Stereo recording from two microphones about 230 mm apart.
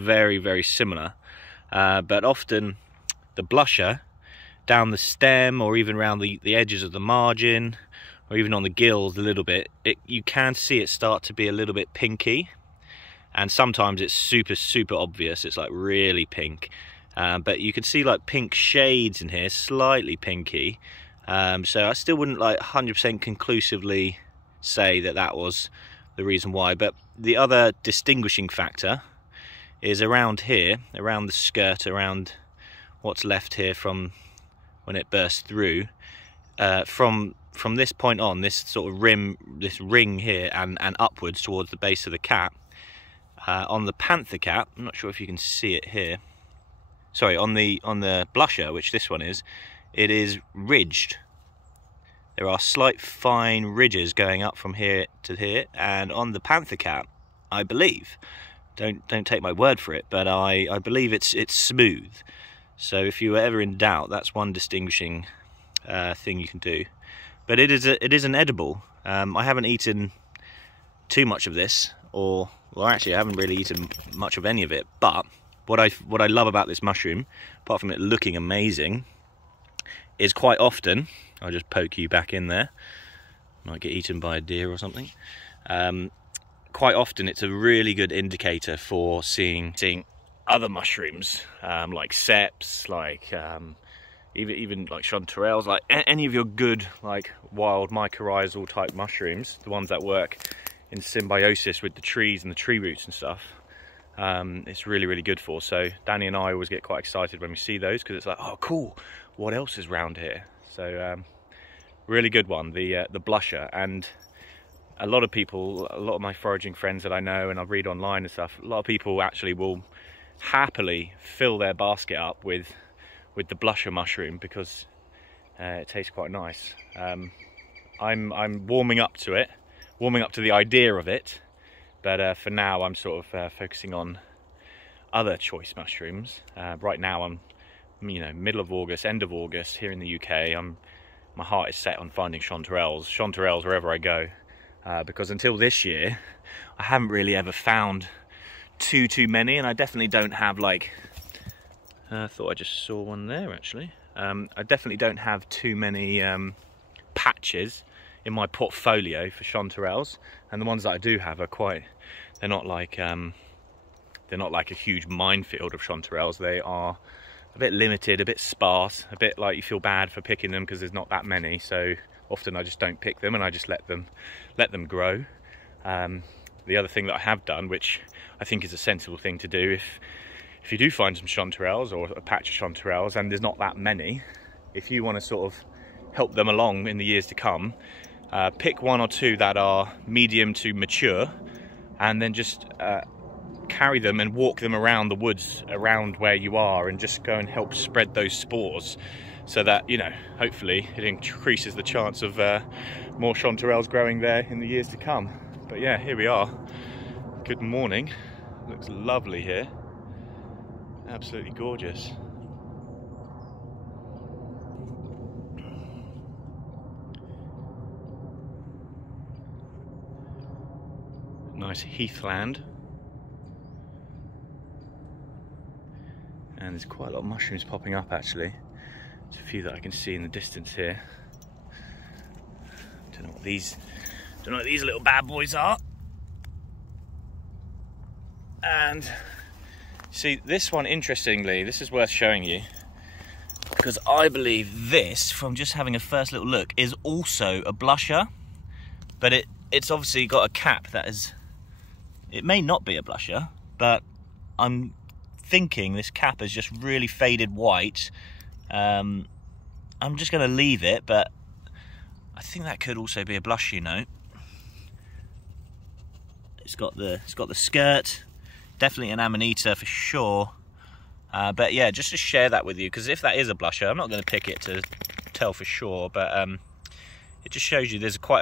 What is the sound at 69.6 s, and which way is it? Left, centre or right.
Speech, centre.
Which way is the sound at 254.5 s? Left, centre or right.
Centre.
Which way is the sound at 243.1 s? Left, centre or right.
Centre.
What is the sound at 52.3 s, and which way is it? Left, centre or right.
Speech, centre.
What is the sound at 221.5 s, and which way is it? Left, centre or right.
Speech, centre.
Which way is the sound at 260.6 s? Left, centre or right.
Centre.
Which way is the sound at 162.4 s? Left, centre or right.
Centre.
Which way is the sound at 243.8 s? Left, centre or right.
Centre.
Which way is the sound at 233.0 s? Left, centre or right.
Centre.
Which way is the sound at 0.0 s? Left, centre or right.
Centre.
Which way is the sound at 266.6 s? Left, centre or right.
Centre.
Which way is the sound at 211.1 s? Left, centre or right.
Centre.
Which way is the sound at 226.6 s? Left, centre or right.
Centre.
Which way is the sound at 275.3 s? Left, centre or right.
Centre.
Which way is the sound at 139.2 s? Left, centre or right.
Centre.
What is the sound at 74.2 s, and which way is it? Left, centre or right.
Speech, centre.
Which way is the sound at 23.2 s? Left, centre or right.
Centre.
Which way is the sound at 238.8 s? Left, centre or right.
Centre.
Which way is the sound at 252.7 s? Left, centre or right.
Left.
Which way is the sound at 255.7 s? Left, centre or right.
Centre.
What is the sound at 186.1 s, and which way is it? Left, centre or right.
Speech, centre.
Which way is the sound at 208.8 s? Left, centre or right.
Centre.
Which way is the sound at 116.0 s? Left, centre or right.
Centre.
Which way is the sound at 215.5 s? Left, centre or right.
Centre.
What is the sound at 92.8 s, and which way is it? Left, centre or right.
Speech, centre.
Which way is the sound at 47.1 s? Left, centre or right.
Centre.